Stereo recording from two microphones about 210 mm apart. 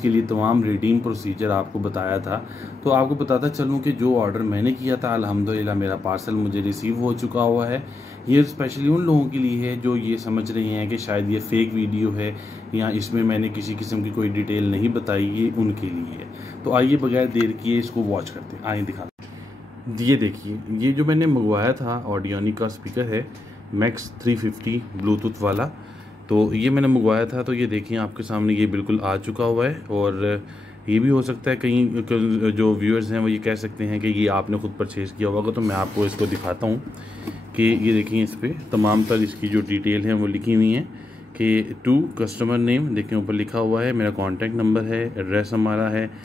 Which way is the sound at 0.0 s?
10° right (ahead or behind).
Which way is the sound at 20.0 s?
15° right (ahead or behind).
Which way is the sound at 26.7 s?
5° right (ahead or behind).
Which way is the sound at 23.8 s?
15° right (ahead or behind).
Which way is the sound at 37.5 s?
5° right (ahead or behind).